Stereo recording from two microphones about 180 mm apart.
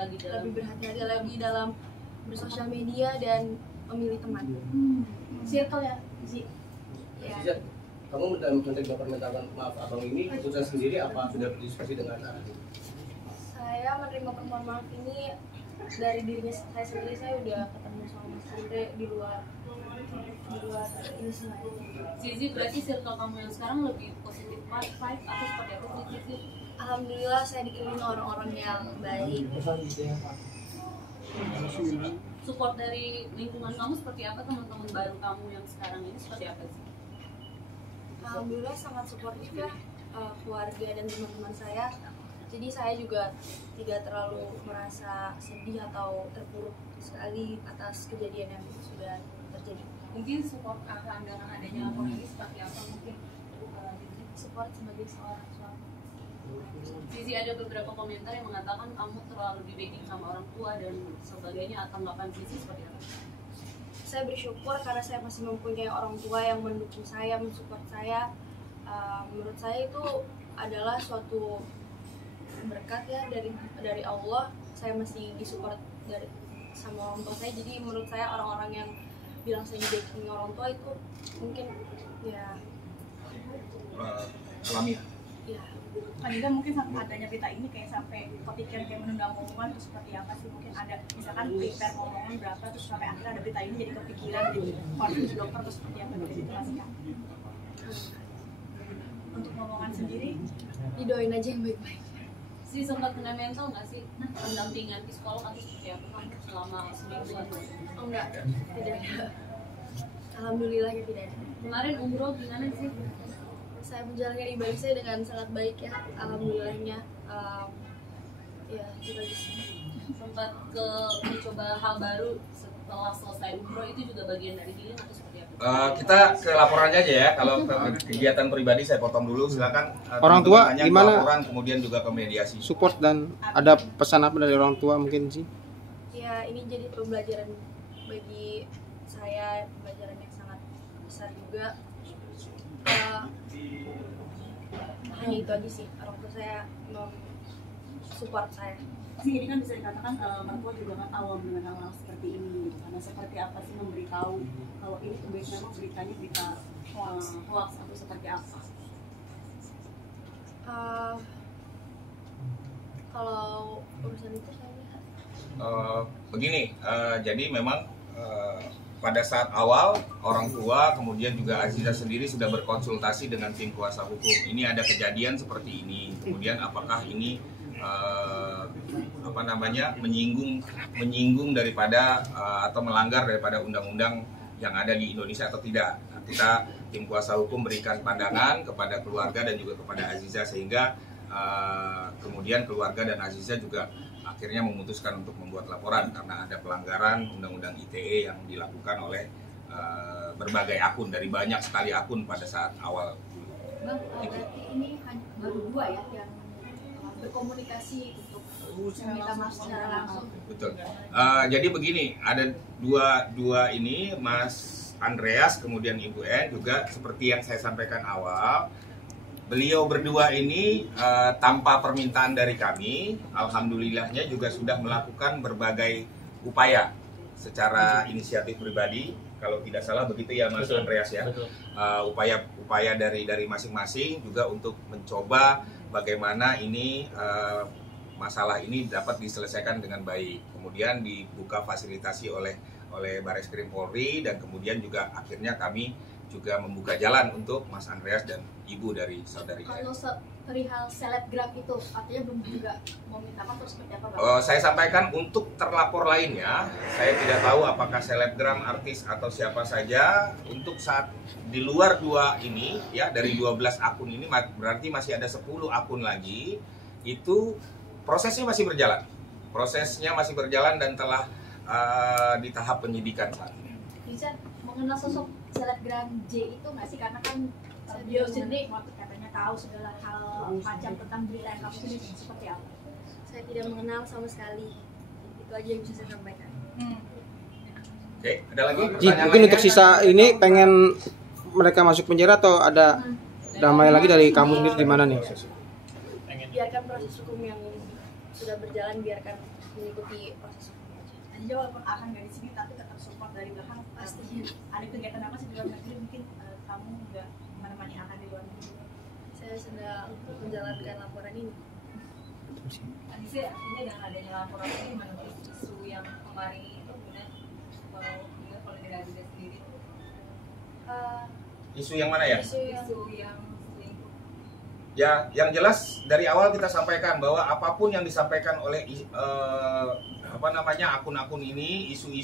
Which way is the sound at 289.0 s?
30° right (ahead or behind).